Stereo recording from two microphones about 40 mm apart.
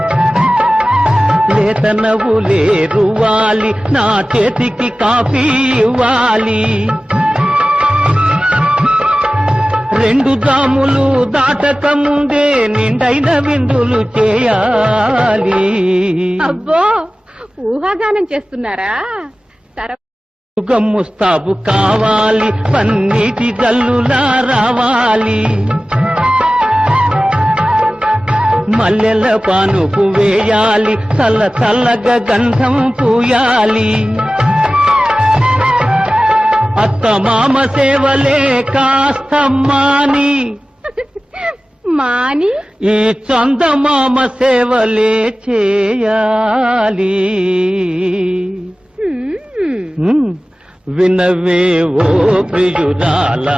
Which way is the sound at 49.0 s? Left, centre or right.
Right.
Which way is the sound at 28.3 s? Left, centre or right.
Right.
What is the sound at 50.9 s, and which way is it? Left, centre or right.
Music, right.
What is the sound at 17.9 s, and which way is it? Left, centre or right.
Music, right.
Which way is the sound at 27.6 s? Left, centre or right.
Right.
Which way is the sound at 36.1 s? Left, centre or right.
Right.